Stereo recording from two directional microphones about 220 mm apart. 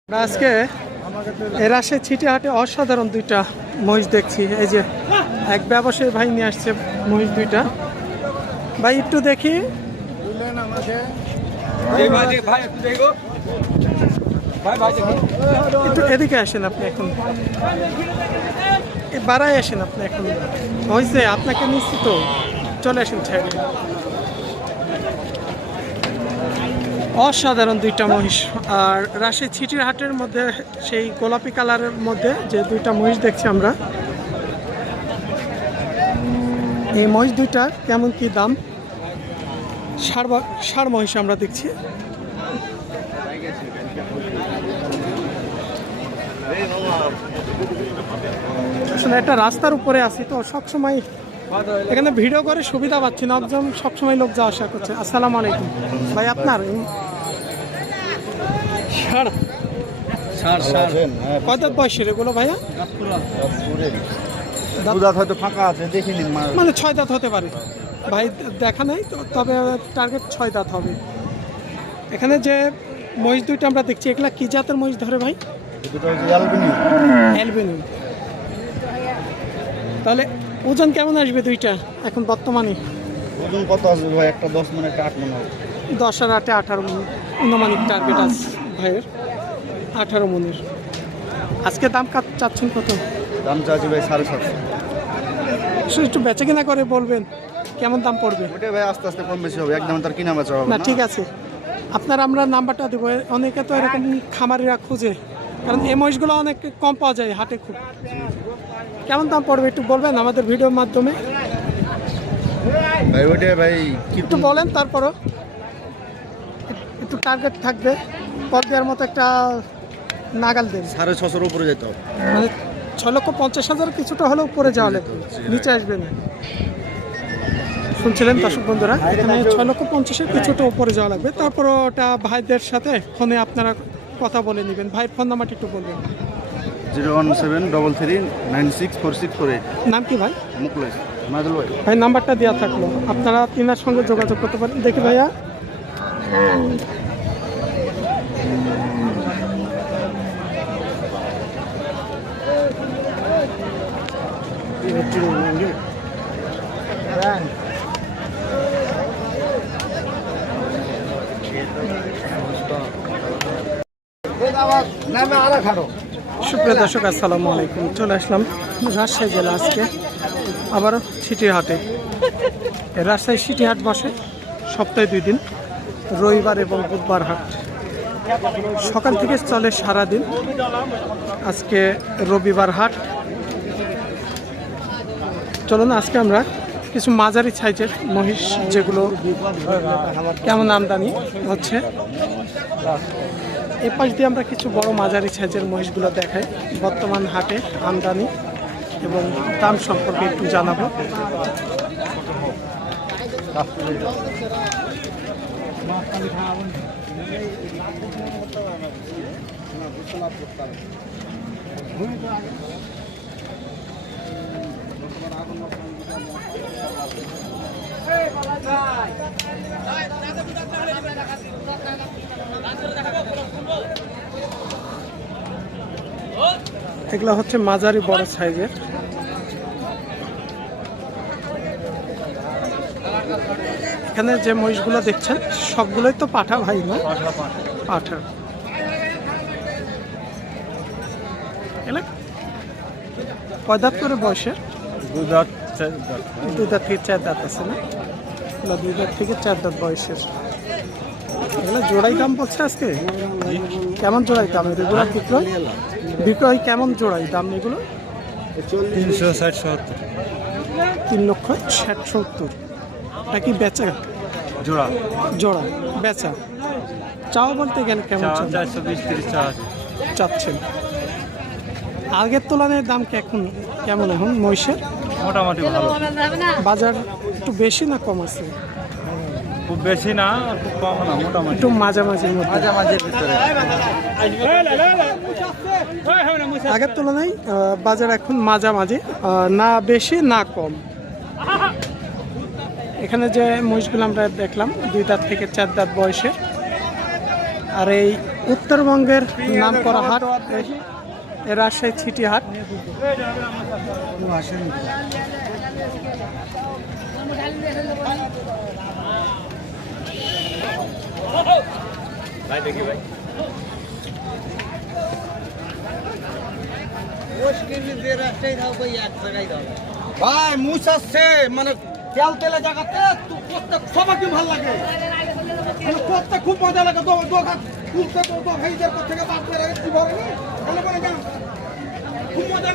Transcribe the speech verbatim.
আজকে রাজশাহী চিটিহাটে অসাধারণ দুইটা মহিষ দেখছি। এই যে এক ব্যবসায়ী ভাই নিয়ে আসছে মহিষ দুইটা। ভাই একটু দেখি, একটু এদিকে আসেন আপনি, এখন বাড়াই আসেন আপনি, এখন হয়েছে আপনাকে নিচ্ছি তো, চলে আসেন ছেড়ে। অসাধারণ দুইটা মহিষ। আর রাজশাহী চিটিহাটের মধ্যে সেই গোলাপি কালারের মধ্যে যে দুইটা মহিষ দেখছি আমরা, এই মহিষ দুইটা কেমন কি দাম? ষাড় ষাড় মহিষ আমরা দেখছি। আসলে একটা রাস্তার উপরে আছি তো সবসময় এখানে ভিডিও করে সুবিধা পাচ্ছি না, একদম সবসময় লোক যা আশা করছে। আসসালামু আলাইকুম ভাই, আপনার ষাড় ষাড় ষাড় কত বয়সের এগুলো ভাইয়া? দাঁত হয়তো ফাঁকা আছে, দেখে নিন, মানে ছয় দাঁত হতে পারে ভাই, দেখা নাই তবে টার্গেট ছয় দাঁত হবে। এখানে যে মহিষ দুইটা আমরা দেখছি এগুলা কি জাতের মহিষ ধরে ভাই? অ্যালবিনো। তাহলে ওজন কেমন আসবে দুইটা এখন বর্তমানে? ওজন কত আসবে ভাই? একটা দশ মানে একটা আট মনে হবে। দশ আর আটে আঠারো মন অনুমানিক টার্গেট আছে ভাইয়ের, আঠারো মনের। আজকে দাম চাচ্ছেন কত? দাম চাচ্ছি ভাই সাড়ে সাতশো। একটু বেচে কিনা করে বলবেন কেমন দাম পড়বে? ওটা ভাই আস্তে আস্তে কম বেশি হবে, একদম তার কিনা বেচা হবে না। ঠিক আছে, আপনার আমরা নাম্বারটা দেবো। অনেকে তো এরকম খামারিরা খুঁজে, কারণ এই মহিষগুলো অনেক কম পাওয়া যায় হাটে খুব। কেমন দাম পড়বে একটু বলবেন আমাদের ভিডিওর মাধ্যমে? ভাই ওটা ভাই একটু বলেন, তারপরও একটু টার্গেট থাকবে কত দেওয়ার মতো একটা নাগাল দেন। সাড়ে ছশোর উপরে যেতে হবে, মানে ছয় লক্ষ পঞ্চাশ হাজার কিছুটা হলেও উপরে যাওয়া লাগবে, নিচে আসবে না। শুনছিলেন দর্শক বন্ধুরা, এখানে ছয় লক্ষ পঞ্চাশের কিছুটা উপরে যাওয়া লাগবে। তারপর ওটা ভাইদের সাথে ফোনে আপনারা কথা বলে নেবেন। ভাইয়ের ফোন নাম্বারটা একটু বলবেন। Zero one seven double three nine six four six four eight. নাম কি ভাই? মুকলেশ মাদুল ভাই। ভাই নাম্বারটা দেওয়া থাকলো, আপনারা তিনার সঙ্গে যোগাযোগ করতে পারেন। দেখি ভাইয়া, সুপ্রিয় দর্শক আসসালামু আলাইকুম। চলে আসলাম রাজশাহী জেলা, আজকে আবারও চিটিহাটে। রাজশাহী চিটিহাট বসে সপ্তাহে দুই দিন। রবিবার এবং বুধবার হাট সকাল থেকে চলে সারাদিন। আজকে রবিবার হাট। চলুন আজকে আমরা কিছু মাঝারি সাইজের মহিষ যেগুলো কেমন আমদানি হচ্ছে এ পাশ দিয়ে আমরা কিছু বড় মাঝারি সাইজের মহিষগুলো দেখাই। বর্তমান হাটে আমদানি এবং দাম সম্পর্কে একটু জানাবো। এগুলো হচ্ছে মাঝারি বড় সাইজের। এখানে যে মহিষগুলো দেখছেন সবগুলোই তো পাঠা ভাই না? পাঠা। কয় দাঁত করে বয়সে? দুই দাঁত দুই দাঁত থেকে চার দাঁত আছে না? দুই দাঁত থেকে চার দাঁত বয়সের। এগুলো জোড়াই দাম বলছে আজকে? কেমন জোড়াই দাম এগুলো? বিক্রয় বিক্রয় কেমন জোড়াই দাম এগুলো? তিনশো ষাট সত্তর তিন লক্ষ ষাট সত্তর। এটা কি বেচা? জোড়া জোড়া বেচা। চাও বলতে গেলে কেমন? চারশো বিশ তিরিশ চাচ্ছেন। আগের তুলনায় দাম এখন কেমন এখন মহিষের? মোটামুটি ভালো। বাজার একটু বেশি না কম আছে? খুব বেশি না খুব কম না, মোটামুটি একটু মাঝামাঝির মধ্যে, মাঝামাঝির ভিতরে। আগের তুলনায় বাজার এখন মাঝামাঝি, না বেশি না কম। এখানে যে মহিষগুলো আমরা দেখলাম দুই দাঁত থেকে চার দাঁত বয়সে। আর এই উত্তরবঙ্গের নাম করা হাট এর রাজশাহী ছিটি হাট। ভাই মুছ আসছে মানে তেল তেলে জায়গাতে করতে সবাইকে ভালো লাগে, করতে খুব মজা লাগে। দোকান খুলতে তো ভাইদের থেকে বাদ করে খুব মজা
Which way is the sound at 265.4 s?
30° right (ahead or behind).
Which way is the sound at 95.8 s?
25° right (ahead or behind).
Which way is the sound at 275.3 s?
5° left (ahead or behind).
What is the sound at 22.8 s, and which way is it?
Speech, centre (ahead or behind).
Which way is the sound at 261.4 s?
35° right (ahead or behind).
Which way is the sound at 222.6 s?
30° right (ahead or behind).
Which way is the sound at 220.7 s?
35° right (ahead or behind).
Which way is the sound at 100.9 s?
20° right (ahead or behind).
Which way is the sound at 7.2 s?
5° right (ahead or behind).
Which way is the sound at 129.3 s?
25° right (ahead or behind).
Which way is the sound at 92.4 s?
20° right (ahead or behind).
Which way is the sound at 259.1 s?
45° right (ahead or behind).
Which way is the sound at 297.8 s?
5° left (ahead or behind).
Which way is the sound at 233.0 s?
45° right (ahead or behind).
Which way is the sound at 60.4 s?
45° right (ahead or behind).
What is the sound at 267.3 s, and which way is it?
A man's voice, 25° right (ahead or behind).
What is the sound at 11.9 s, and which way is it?
A man's voice, 35° left (ahead or behind).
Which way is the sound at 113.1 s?
50° right (ahead or behind).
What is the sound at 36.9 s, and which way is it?
Speech, 15° left (ahead or behind).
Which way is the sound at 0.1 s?
Centre (ahead or behind).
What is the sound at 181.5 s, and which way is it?
Speech, 5° left (ahead or behind).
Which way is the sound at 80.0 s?
35° left (ahead or behind).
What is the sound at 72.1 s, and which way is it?
Speech, 30° left (ahead or behind).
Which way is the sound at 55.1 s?
10° right (ahead or behind).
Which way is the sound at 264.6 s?
Centre (ahead or behind).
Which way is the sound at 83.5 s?
40° right (ahead or behind).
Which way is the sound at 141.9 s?
5° right (ahead or behind).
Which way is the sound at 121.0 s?
45° right (ahead or behind).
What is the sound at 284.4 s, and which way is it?
Speech, 35° right (ahead or behind).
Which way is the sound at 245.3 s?
5° right (ahead or behind).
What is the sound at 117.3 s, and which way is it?
Speech, 20° left (ahead or behind).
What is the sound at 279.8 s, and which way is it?
Speech, 10° left (ahead or behind).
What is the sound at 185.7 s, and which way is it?
Speech, 5° left (ahead or behind).